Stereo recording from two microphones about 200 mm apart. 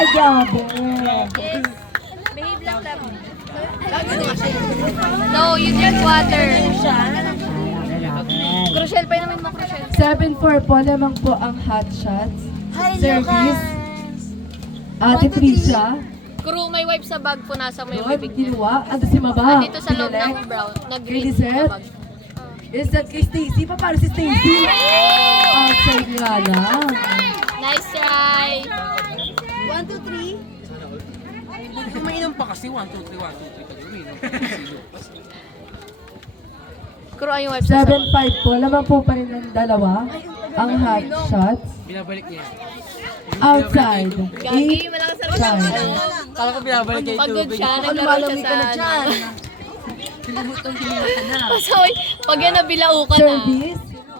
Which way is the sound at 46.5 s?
20° left (ahead or behind).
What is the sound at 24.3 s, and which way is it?
Speech, 40° right (ahead or behind).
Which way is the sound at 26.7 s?
50° right (ahead or behind).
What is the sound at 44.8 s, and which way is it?
Speech, 40° right (ahead or behind).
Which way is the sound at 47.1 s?
35° right (ahead or behind).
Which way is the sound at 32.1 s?
65° left (ahead or behind).